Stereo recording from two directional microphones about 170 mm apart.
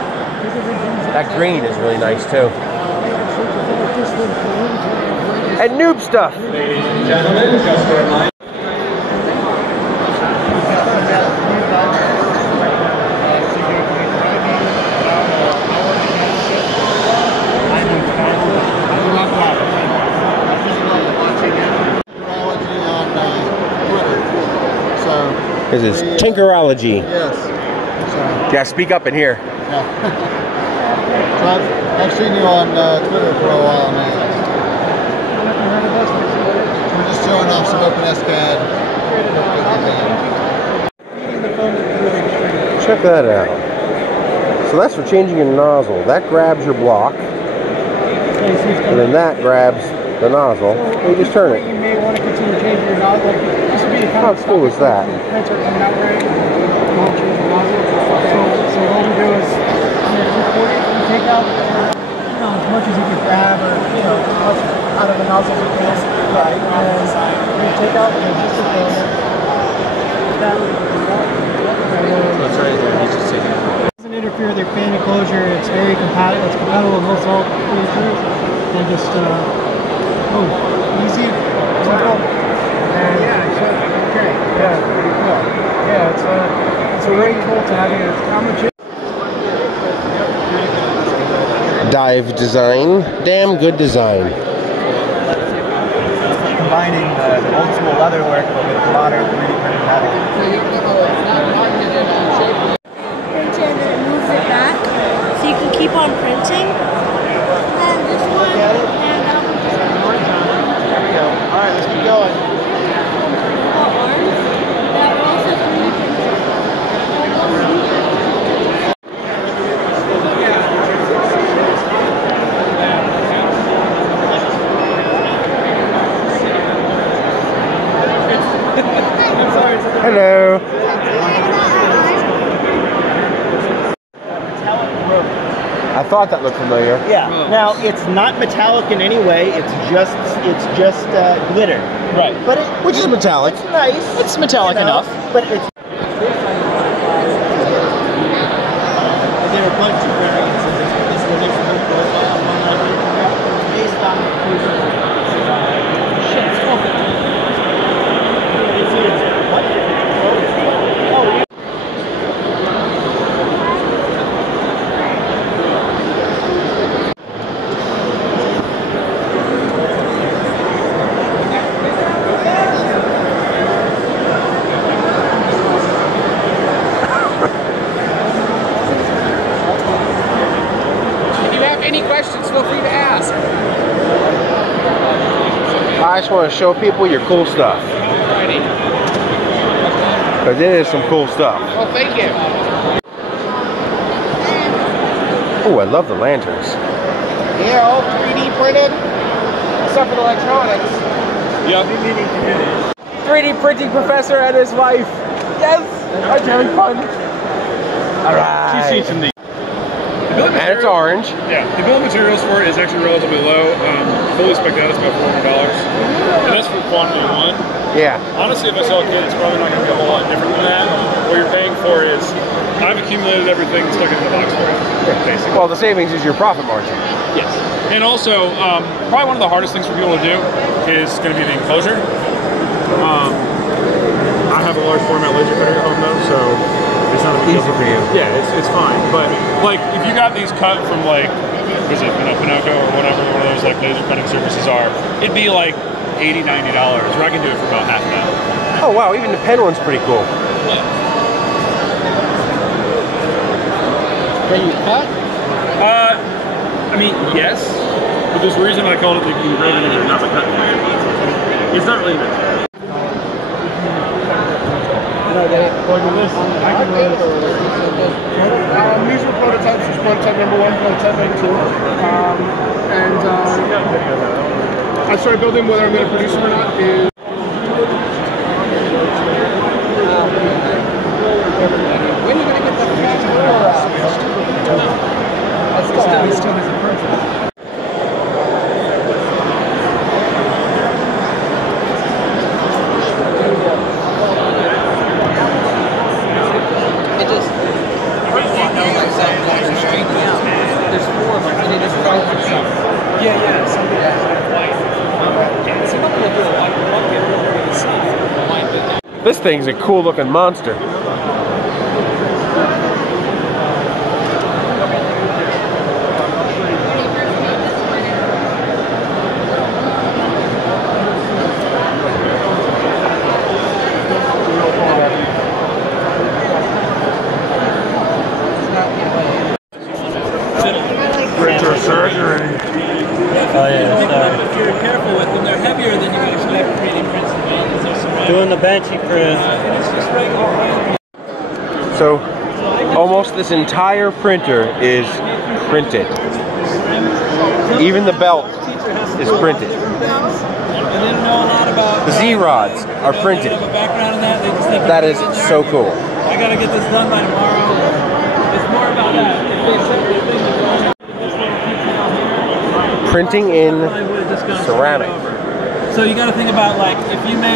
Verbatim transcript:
That green is really nice too. And noob stuff. Ladies and gentlemen, just a reminder. This is Tinkerology. Yes. So, yeah, speak up in here. Yeah. So I've, I've seen you on uh, Twitter for a while now. We're just showing off some OpenSCAD. Check that out. So that's for changing your nozzle. That grabs your block. And then that grabs the nozzle. You just turn it. You may want to continue changing your nozzle. How cool is that? So, so what we do is, you take out, you know, as much as you can grab, or you know, as much out of the nozzle as you can. Right. And you take out the resistor filter. So it's right there. He's just taking it. It doesn't interfere with your fan enclosure. It's very compatible. It's compatible with most all features. And just, uh, oh, easy, simple. And yeah, okay. Yeah, pretty cool. Yeah, it's a, it's a really cool to have here. How much? Dive design, damn good design. Combining the, the old school leather work with modern three D printed metal. So you know, it's not marketed on shape. Printed and it moves it back, so you can keep on printing. And this one, and that one. There we go. All right, let's keep going. Hello. I thought that looked familiar. Yeah. Now it's not metallic in any way. It's just it's just uh, glitter. Right. But it, which is metallic. It's nice. It's metallic you know, enough. But it's. There are a bunch of variants of this. This is the next one profile. Based on shit. It's open. It's it's what? I just want to show people your cool stuff. Because it is some cool stuff. Oh, thank you. Oh, I love the lanterns. Yeah, all three D printed, except for the electronics. Yeah. three D printing professor and his wife. Yes! Aren't you having fun? Alright. She's seen some neat. And it's orange. Yeah, the bill of materials for it is actually relatively low. Um, fully spec'd out, it's about four hundred dollars. And that's for quantity one. Yeah. Honestly, if I sell a kit, it's probably not going to be a whole lot different than that. What you're paying for is, I've accumulated everything stuck into the box for it, basically. Well, the savings is your profit margin. Yes. And also, um, probably one of the hardest things for people to do is going to be the enclosure. Um, I have a large format laser cutter at home though, so it's not a big easy for you. Yeah, it's, it's fine. But like, if you got these cut from like, was it, you know, Pinocchio or whatever, one of those like laser cutting services are, it'd be like eighty, ninety dollars, where I can do it for about half that. Oh wow, even the pen one's pretty cool. Can you cut? Uh, I mean, yes, but there's a reason I called it the engraving and not the cut. It's not really meant to. Um, these are prototypes. This is prototype number one, prototype number two. Um, and uh, I started building whether I'm going to produce them or not. Is when are you going to get that fast roller out? It still has a purchase. This thing's a cool looking monster. Printer surgery. Oh yeah, sorry. If you're careful with them, they're heavier than you would expect three D prints to be. Doing the Banshee Chris. So, almost this entire printer is printed. Even the belt is printed. The Z-rods are printed. That is so cool. I gotta get this done by tomorrow. It's more about that. Printing in ceramic. So you gotta think about, like, if you made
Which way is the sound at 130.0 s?
15° left (ahead or behind).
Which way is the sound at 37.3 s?
45° left (ahead or behind).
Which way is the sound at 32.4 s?
15° right (ahead or behind).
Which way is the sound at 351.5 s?
60° left (ahead or behind).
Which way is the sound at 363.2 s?
15° left (ahead or behind).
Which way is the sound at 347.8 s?
5° left (ahead or behind).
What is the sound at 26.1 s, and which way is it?
Speech, 45° left (ahead or behind).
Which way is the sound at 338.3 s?
50° left (ahead or behind).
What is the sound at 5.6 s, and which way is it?
Speech, 10° left (ahead or behind).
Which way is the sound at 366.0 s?
15° left (ahead or behind).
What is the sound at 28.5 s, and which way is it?
Speech, 15° left (ahead or behind).